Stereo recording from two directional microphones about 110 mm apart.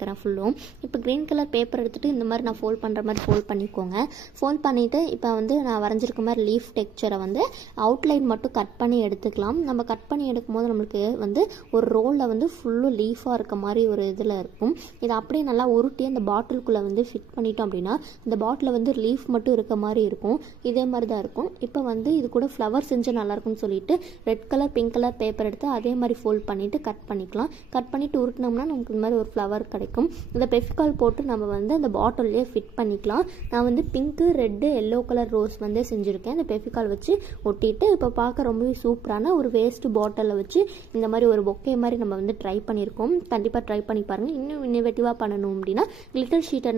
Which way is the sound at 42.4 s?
20° right (ahead or behind).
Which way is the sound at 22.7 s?
10° right (ahead or behind).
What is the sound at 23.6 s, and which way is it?
A woman's voice, 5° right (ahead or behind).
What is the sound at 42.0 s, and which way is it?
A woman's voice, 10° right (ahead or behind).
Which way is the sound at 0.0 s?
25° right (ahead or behind).